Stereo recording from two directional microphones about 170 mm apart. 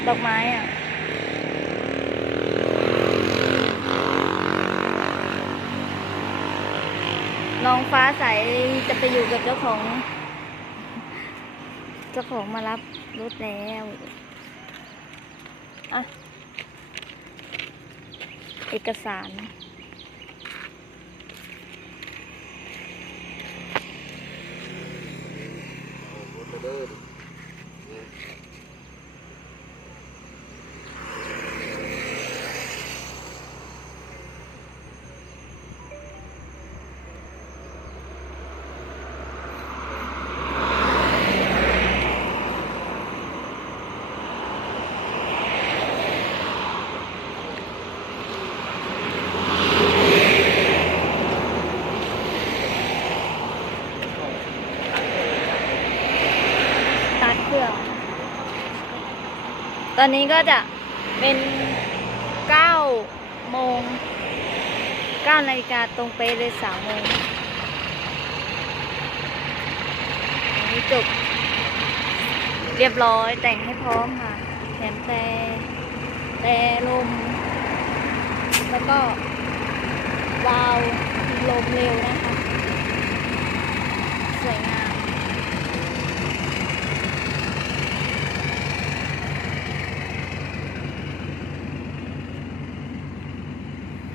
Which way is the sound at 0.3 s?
90° left.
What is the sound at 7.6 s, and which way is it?
Speech, 15° left (ahead or behind).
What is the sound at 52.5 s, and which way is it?
Vehicle, 85° left.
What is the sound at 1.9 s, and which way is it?
Vehicle, 75° left (ahead or behind).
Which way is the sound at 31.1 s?
55° left (ahead or behind).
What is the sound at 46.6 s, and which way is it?
Vehicle, 25° left (ahead or behind).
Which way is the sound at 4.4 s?
15° left (ahead or behind).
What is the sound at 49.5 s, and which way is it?
Vehicle, 40° left (ahead or behind).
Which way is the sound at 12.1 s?
10° left (ahead or behind).